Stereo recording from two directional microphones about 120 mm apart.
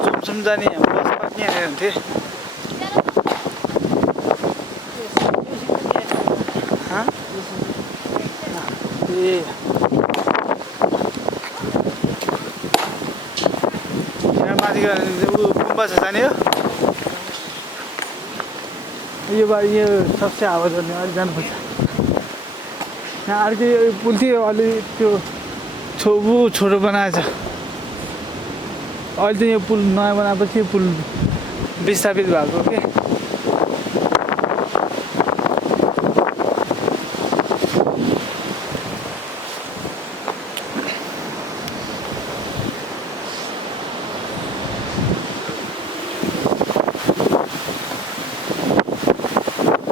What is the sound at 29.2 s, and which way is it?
Speech, 15° right (ahead or behind).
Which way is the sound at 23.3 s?
20° right (ahead or behind).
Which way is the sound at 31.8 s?
5° right (ahead or behind).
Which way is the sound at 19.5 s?
15° right (ahead or behind).